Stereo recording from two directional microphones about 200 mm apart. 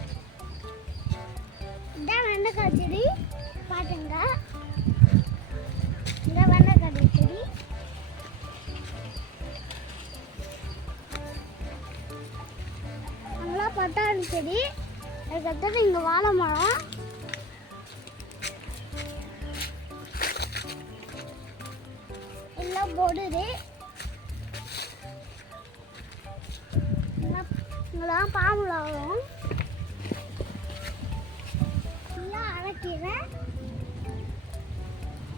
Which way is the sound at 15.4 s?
20° left (ahead or behind).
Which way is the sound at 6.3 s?
20° left (ahead or behind).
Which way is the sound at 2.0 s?
35° left (ahead or behind).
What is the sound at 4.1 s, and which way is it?
Speech, 20° left (ahead or behind).